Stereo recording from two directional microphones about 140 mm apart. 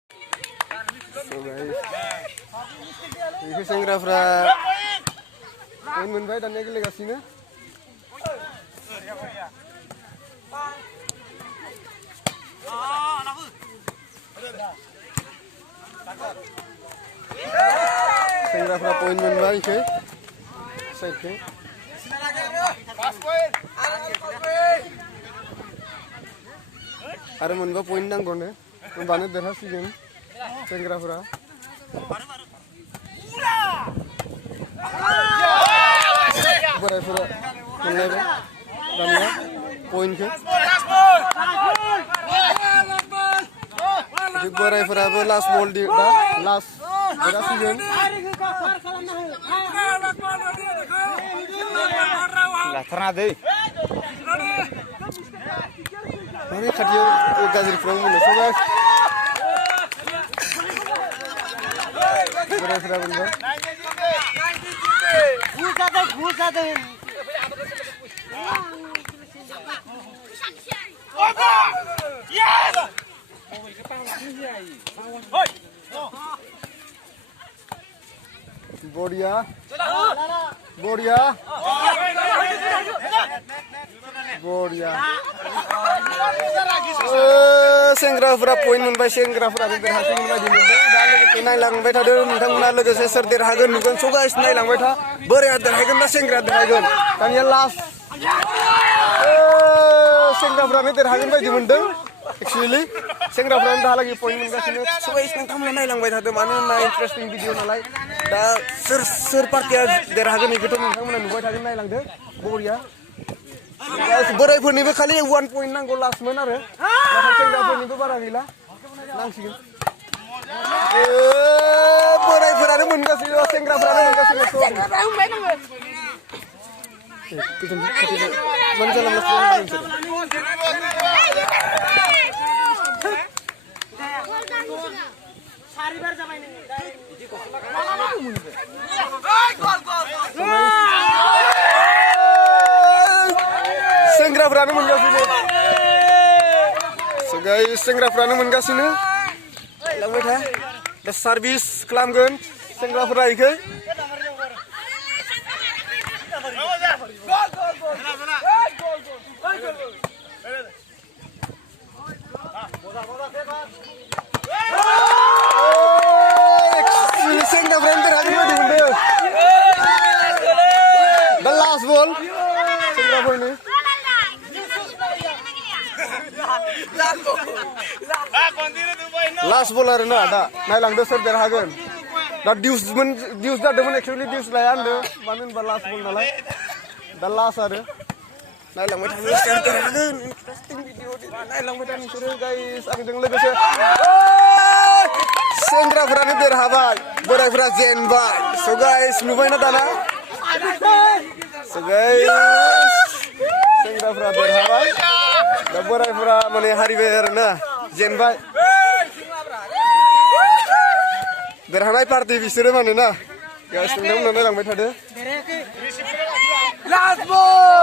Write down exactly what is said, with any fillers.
बेखौ सेंग्राफ्रा पइन्ट मोनबाय दानिया गेलेगासिनो सेंग्राफ्रा पइन्ट मोनबाय इखै साइडखै आरो मोनबा पइन्ट नांगौनो होमबानो देरहासिगोन सेंग्राफ्रा बोरायफोरा मोनलायबाय दानिया पइन्टखौ बोरायफोराबो लास्ट बल दा लास्ट देरहासिगोन लाथारना दै माने खाथियाव गाज्रिफ्राव मोननोसो बा बोरायफोरा मोनबाय बढ़िया बढ़िया बढ़िया सेंग्राफोरा पइन्ट मोनबाय सेंग्राफोरा देरहासिगोन बायदि मोनदों दा लोगोसे नायलांबाय थादों नोंथांमोना लोगोसे सोर देरहागोन नुगोन स' गाइस नायलांबाय था बोराया देरहागोन ना सेंग्राया देरहागोन दानिया लास्ट सेंग्राफोरानो देरहागोन बायदि मोनदों एक्चुअली सेंग्राफोरानो दाहालागै पइन्ट मोनगासिनो स' गाइस नोंथांमोना नायलांबाय थादों मानो होनना इन्टारेस्टिं भिडिअ नालाय दा सोर सोर पार्टिया देरहागोन बेखौथ' नोंथांमोना नुबाय थागोन नायलांदों बरिया बोरायफोरनिबो खालि वान पइन्ट नांगौ लास्टमोन आरो नाथाय सेंग्राफोरनिबो बारा गैला नांसिगोन बोरायफोरानो मोनगासिनो सेंग्राफोरानो मोनगासिनो सेंग्राफ्रानो मोनगासिनो स' गाइस सेंग्राफ्रानो मोनगासिनो लांबाय था दा सार्भिस खालामगोन सेंग्राफोरा इखै सेंग्राफ्रानो देरहागोन बायदि मोनदों दा लास्ट बल सेंग्राफोरनि लास्ट बल आरो ना दा नायलांदो सोर देरहागोन दा डिउसमोन डिउस जादोंमोन एक्चुअली डिउस लाया होनदों मानो होनबा लास्ट बल नालाय दा लास्ट आरो नायलांबाय थानो सोर देरहागोन इन्टारेस्टिं भिडिअ नायलांबाय था नोंसोरो गाइस आंजों लोगोसे सेंग्राफोरानो देरहाबाय बोरायफोरा जेनबाय स' गाइस नुबायना दाना स' गाइस सेंग्राफोरा देरहाबाय दा बोरायफोरा माने हारिबाय आरोना जेनबाय देरहानाय पार्टि बिसोरो माने ना गाइस नोंथांमोना नायलांबाय थादो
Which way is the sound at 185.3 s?
35° left (ahead or behind).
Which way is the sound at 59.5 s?
65° left (ahead or behind).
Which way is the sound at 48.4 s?
35° left (ahead or behind).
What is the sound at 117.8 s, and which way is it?
Speech, 30° left (ahead or behind).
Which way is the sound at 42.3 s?
70° right (ahead or behind).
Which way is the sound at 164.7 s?
30° left (ahead or behind).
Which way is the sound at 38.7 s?
60° left (ahead or behind).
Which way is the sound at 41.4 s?
10° left (ahead or behind).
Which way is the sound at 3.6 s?
25° left (ahead or behind).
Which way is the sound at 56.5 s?
30° left (ahead or behind).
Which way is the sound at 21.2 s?
15° left (ahead or behind).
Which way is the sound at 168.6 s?
20° left (ahead or behind).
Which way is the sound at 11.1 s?
40° right (ahead or behind).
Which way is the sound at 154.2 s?
20° right (ahead or behind).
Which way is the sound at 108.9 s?
15° left (ahead or behind).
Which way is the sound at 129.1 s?
25° right (ahead or behind).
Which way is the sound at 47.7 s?
30° left (ahead or behind).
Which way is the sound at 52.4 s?
5° right (ahead or behind).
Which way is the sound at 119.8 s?
5° right (ahead or behind).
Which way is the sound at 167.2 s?
30° left (ahead or behind).